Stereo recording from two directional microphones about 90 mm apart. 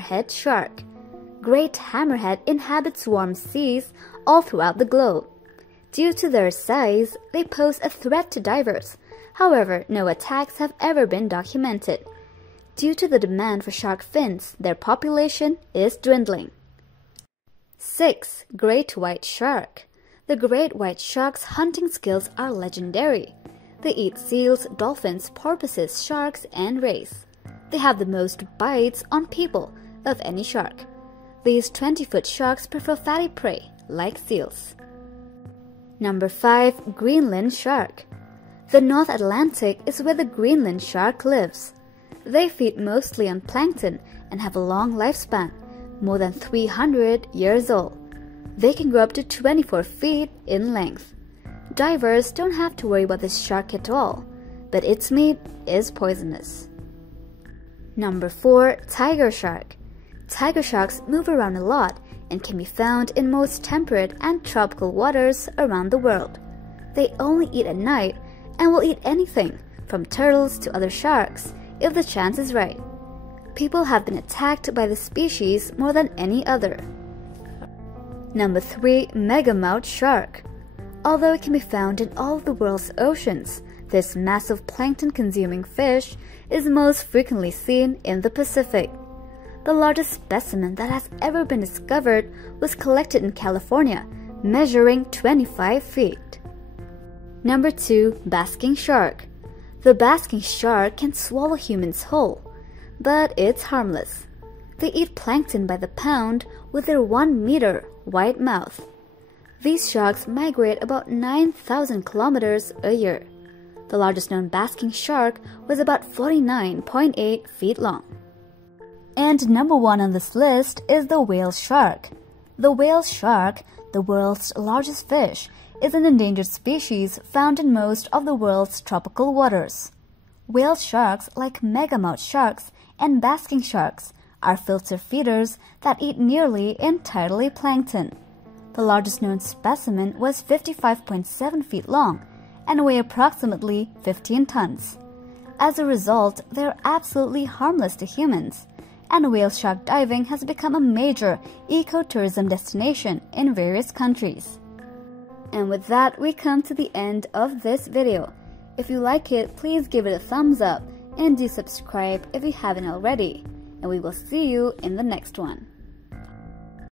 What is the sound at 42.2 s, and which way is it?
A woman's voice, 20° left (ahead or behind).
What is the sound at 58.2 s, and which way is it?
A woman's voice, 40° left (ahead or behind).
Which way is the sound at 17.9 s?
40° left (ahead or behind).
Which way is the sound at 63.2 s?
20° left (ahead or behind).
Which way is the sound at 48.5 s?
35° left (ahead or behind).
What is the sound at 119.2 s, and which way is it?
A woman's voice, 35° left (ahead or behind).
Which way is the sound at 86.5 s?
20° left (ahead or behind).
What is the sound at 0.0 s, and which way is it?
A woman's voice, 35° left (ahead or behind).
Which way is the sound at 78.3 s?
40° left (ahead or behind).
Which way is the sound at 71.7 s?
20° left (ahead or behind).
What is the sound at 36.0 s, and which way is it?
A woman's voice, 35° left (ahead or behind).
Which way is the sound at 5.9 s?
25° left (ahead or behind).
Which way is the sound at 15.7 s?
45° left (ahead or behind).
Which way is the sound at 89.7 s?
20° left (ahead or behind).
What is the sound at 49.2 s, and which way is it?
A woman's voice, 25° left (ahead or behind).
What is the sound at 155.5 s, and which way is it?
A woman's voice, 30° left (ahead or behind).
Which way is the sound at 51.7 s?
25° left (ahead or behind).